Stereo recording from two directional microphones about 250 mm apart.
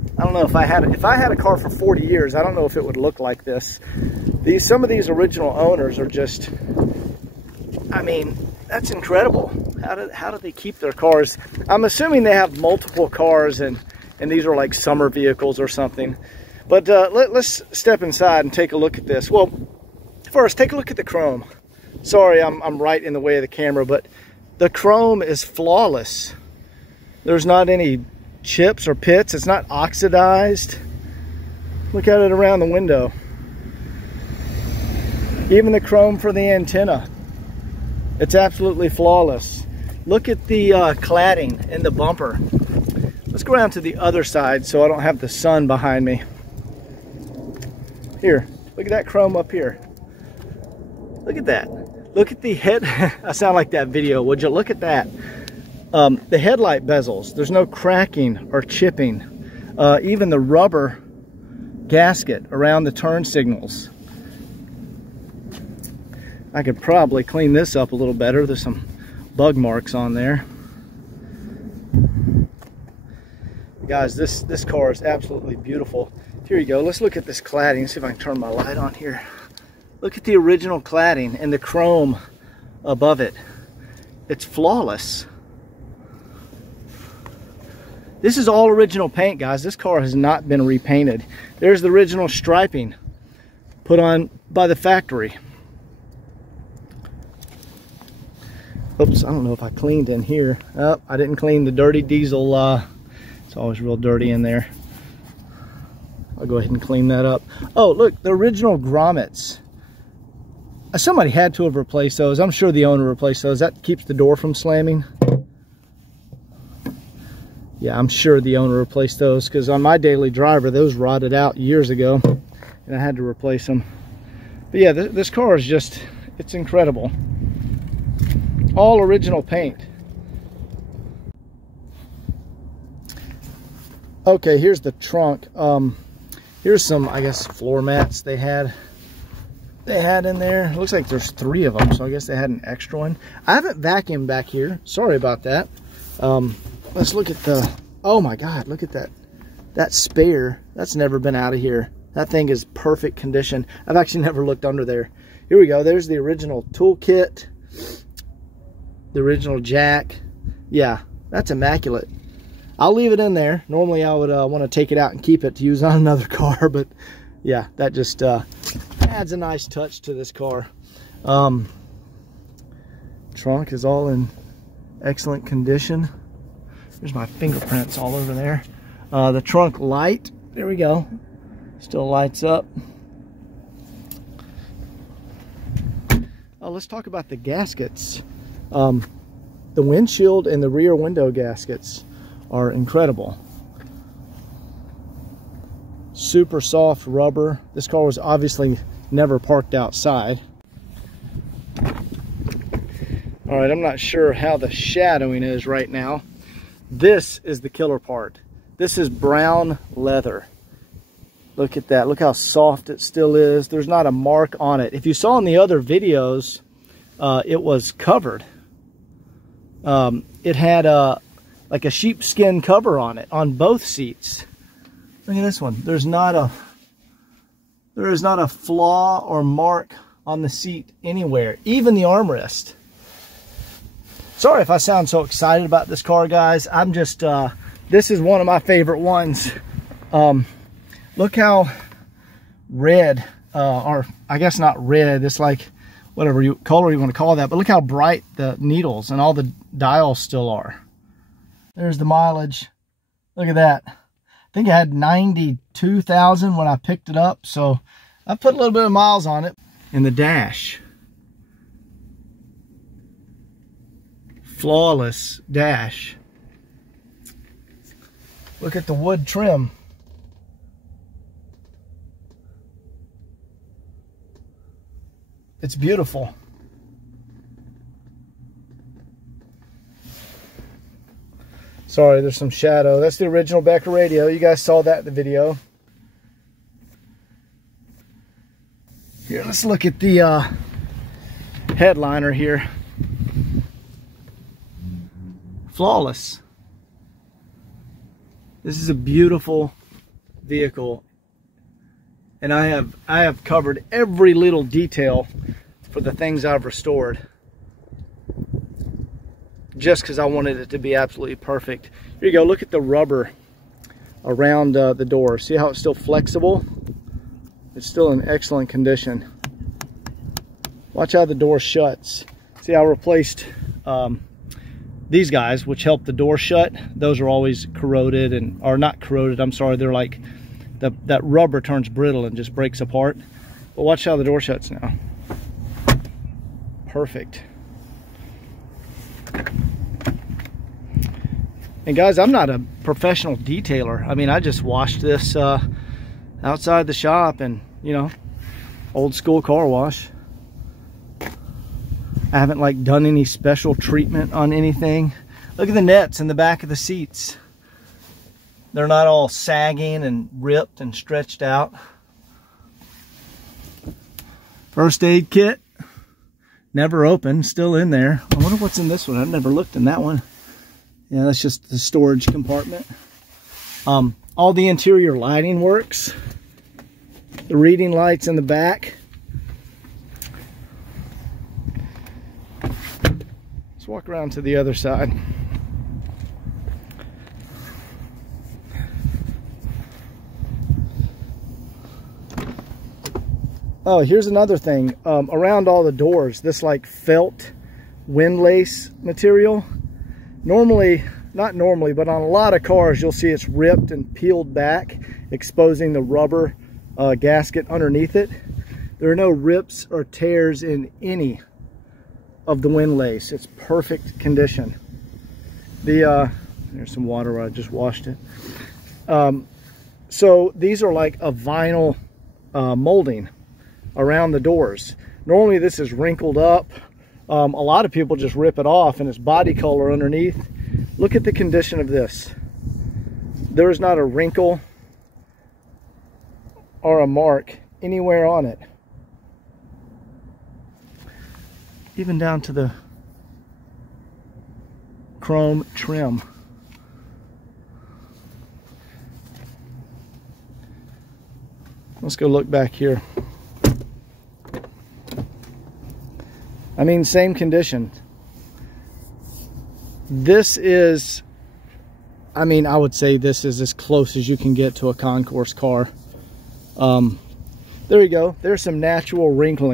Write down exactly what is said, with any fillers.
I don't know if I had if I had a car for forty years, I don't know if it would look like this. These some of these original owners are just, I mean, that's incredible. How do how do they keep their cars? I'm assuming they have multiple cars and and these are like summer vehicles or something. But uh, let, let's step inside and take a look at this. Well, first take a look at the chrome. Sorry, I'm I'm right in the way of the camera, but the chrome is flawless. There's not any chips or pits. It's not oxidized. Look at it around the window. Even the chrome for the antenna, it's absolutely flawless. Look at the uh, cladding in the bumper. Let's go around to the other side so I don't have the sun behind me. Here, look at that chrome up here. Look at that. Look at the head. I sound like that video, would you? Look at that. Um, the headlight bezels, there's no cracking or chipping. Uh, even the rubber gasket around the turn signals. I could probably clean this up a little better. There's some bug marks on there. Guys, this, this car is absolutely beautiful. Here you go. Let's look at this cladding. See if I can turn my light on here. Look at the original cladding and the chrome above it. It's flawless. This is all original paint, guys. This car has not been repainted. There's the original striping put on by the factory. Oops, I don't know if I cleaned in here. Oh, I didn't clean the dirty diesel. Uh, it's always real dirty in there. I'll go ahead and clean that up. Oh, look, the original grommets. Somebody had to have replaced those. I'm sure the owner replaced those. That keeps the door from slamming. Yeah, I'm sure the owner replaced those because on my daily driver, those rotted out years ago and I had to replace them. But yeah, th this car is just, it's incredible. All original paint. Okay, here's the trunk. Um, here's some, I guess, floor mats they had. They had in there. It looks like there's three of them, so I guess they had an extra one. I haven't vacuumed back here. Sorry about that. Um, Let's look at the, oh my God, look at that. That spare, that's never been out of here. That thing is perfect condition. I've actually never looked under there. Here we go, there's the original toolkit. The original jack. Yeah, that's immaculate. I'll leave it in there. Normally I would uh, want to take it out and keep it to use on another car, but yeah, that just uh, adds a nice touch to this car. Um, trunk is all in excellent condition. There's my fingerprints all over there. Uh, the trunk light, there we go. Still lights up. Oh, let's talk about the gaskets. Um, the windshield and the rear window gaskets are incredible. Super soft rubber. This car was obviously never parked outside. All right, I'm not sure how the shadowing is right now. This is the killer part. This is brown leather. Look at that. Look how soft it still is. There's not a mark on it. If you saw in the other videos, uh, it was covered. Um, it had a, like a sheepskin cover on it, on both seats. Look at this one. There's not a, there is not a flaw or mark on the seat anywhere, even the armrest. Sorry if I sound so excited about this car, guys. I'm just, uh, this is one of my favorite ones. Um, look how red, uh, or I guess not red, it's like whatever you, color you want to call that, but look how bright the needles and all the dials still are. There's the mileage, Look at that. I think I had ninety-two thousand when I picked it up, so I put a little bit of miles on it. In the dash. Flawless dash. Look at the wood trim. It's beautiful. Sorry, there's some shadow. That's the original Becker radio. You guys saw that in the video. Here, let's look at the uh, headliner here. Flawless. This is a beautiful vehicle, and I have I have covered every little detail for the things I've restored, just because I wanted it to be absolutely perfect. Here you go. Look at the rubber around uh, the door. See how it's still flexible? It's still in excellent condition. Watch how the door shuts. See, I replaced um, these guys, which help the door shut. Those are always corroded, and or not corroded, I'm sorry, they're like, the, that rubber turns brittle and just breaks apart. But watch how the door shuts now. Perfect. And guys, I'm not a professional detailer. I mean, I just washed this uh, outside the shop, and, you know, old school car wash. I haven't like done any special treatment on anything. Look at the nets in the back of the seats. They're not all sagging and ripped and stretched out. First aid kit. Never opened, still in there. I wonder what's in this one. I've never looked in that one. Yeah, that's just the storage compartment. Um, all the interior lighting works. The reading lights in the back. Let's walk around to the other side. Oh, here's another thing. Um, around all the doors, this like felt windlace material. Normally, not normally, but on a lot of cars, you'll see it's ripped and peeled back, exposing the rubber uh, gasket underneath it. There are no rips or tears in any of the windlace. It's perfect condition. The uh there's some water where I just washed it. Um so these are like a vinyl uh molding around the doors. Normally this is wrinkled up. Um a lot of people just rip it off and it's body color underneath. Look at the condition of this. There is not a wrinkle or a mark anywhere on it. Even down to the chrome trim. Let's go look back here. I mean, same condition. This is, I mean, I would say this is as close as you can get to a concourse car. Um, there you go. There's some natural wrinkling.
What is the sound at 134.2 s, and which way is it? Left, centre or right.
Speech, centre.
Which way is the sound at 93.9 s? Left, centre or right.
Centre.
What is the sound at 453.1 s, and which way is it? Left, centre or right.
Power windows, right.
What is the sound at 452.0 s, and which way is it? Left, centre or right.
Speech, centre.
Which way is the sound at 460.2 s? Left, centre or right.
Centre.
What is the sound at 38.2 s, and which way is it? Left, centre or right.
Speech, centre.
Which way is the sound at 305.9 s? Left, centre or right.
Centre.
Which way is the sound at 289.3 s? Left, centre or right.
Centre.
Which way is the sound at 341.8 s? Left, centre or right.
Centre.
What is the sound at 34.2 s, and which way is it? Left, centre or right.
Vehicle, left.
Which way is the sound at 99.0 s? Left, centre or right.
Centre.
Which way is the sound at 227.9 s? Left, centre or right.
Centre.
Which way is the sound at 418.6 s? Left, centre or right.
Centre.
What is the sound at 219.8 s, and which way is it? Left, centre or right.
Speech, centre.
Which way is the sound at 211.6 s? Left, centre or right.
Centre.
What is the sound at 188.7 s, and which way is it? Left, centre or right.
Speech, centre.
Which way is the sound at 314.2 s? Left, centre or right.
Centre.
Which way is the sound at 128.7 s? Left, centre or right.
Centre.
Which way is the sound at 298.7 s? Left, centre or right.
Centre.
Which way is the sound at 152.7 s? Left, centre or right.
Centre.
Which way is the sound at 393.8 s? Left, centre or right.
Centre.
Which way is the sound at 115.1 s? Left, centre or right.
Centre.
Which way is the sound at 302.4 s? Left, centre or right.
Centre.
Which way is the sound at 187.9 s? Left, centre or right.
Centre.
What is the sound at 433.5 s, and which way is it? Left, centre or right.
Speech, centre.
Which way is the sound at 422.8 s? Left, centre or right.
Centre.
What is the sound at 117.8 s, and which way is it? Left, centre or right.
Speech, centre.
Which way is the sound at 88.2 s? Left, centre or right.
Centre.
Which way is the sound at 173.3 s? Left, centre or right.
Centre.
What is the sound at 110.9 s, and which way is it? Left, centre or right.
Speech, centre.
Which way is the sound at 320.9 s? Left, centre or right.
Centre.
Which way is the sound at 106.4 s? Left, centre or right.
Centre.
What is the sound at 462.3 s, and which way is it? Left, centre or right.
Speech, centre.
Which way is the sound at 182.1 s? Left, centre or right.
Centre.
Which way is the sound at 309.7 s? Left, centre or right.
Centre.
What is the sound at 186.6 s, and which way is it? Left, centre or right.
Speech, centre.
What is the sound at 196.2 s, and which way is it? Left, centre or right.
Speech, centre.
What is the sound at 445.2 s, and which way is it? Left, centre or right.
Speech, centre.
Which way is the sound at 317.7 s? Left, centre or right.
Centre.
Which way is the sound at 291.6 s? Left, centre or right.
Centre.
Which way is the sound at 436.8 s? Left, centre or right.
Centre.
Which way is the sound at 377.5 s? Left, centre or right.
Centre.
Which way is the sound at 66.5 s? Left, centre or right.
Centre.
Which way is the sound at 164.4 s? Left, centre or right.
Right.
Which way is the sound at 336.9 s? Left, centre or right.
Centre.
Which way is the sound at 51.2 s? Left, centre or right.
Centre.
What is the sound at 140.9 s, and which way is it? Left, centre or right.
Speech, centre.